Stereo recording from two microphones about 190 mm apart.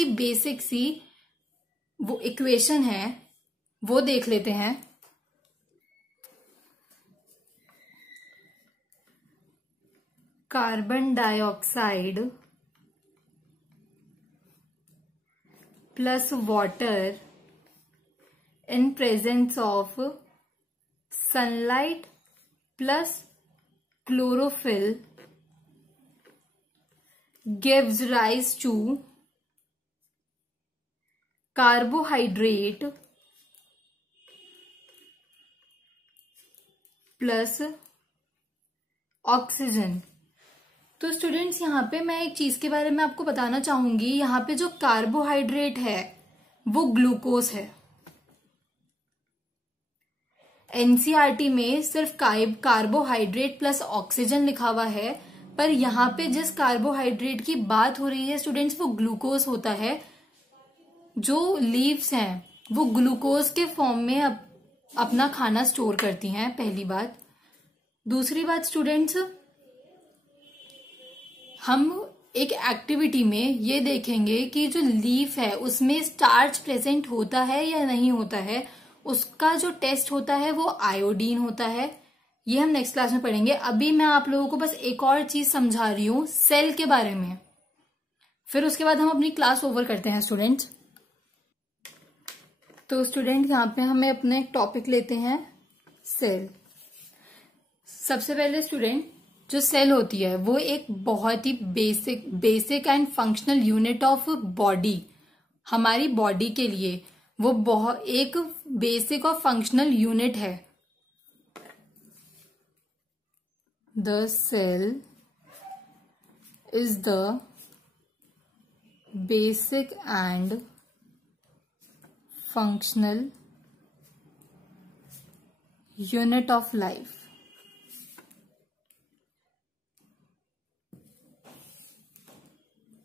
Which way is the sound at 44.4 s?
Centre (ahead or behind).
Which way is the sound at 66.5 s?
Centre (ahead or behind).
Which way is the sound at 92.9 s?
10° left (ahead or behind).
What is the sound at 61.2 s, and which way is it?
A woman's voice, centre (ahead or behind).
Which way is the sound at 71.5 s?
Centre (ahead or behind).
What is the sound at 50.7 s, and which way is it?
A woman's voice, 5° left (ahead or behind).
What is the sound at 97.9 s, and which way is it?
A woman's voice, centre (ahead or behind).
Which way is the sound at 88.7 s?
Centre (ahead or behind).